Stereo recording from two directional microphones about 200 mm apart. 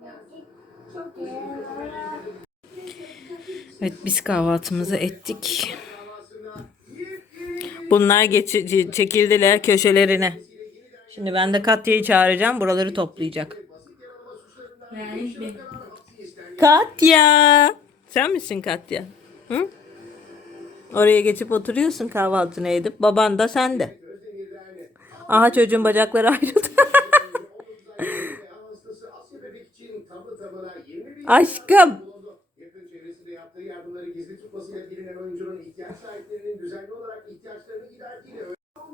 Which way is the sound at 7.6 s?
10° left (ahead or behind).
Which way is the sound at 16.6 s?
15° right (ahead or behind).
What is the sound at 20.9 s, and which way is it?
Speech, 10° left (ahead or behind).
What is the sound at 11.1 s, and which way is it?
Speech, 30° right (ahead or behind).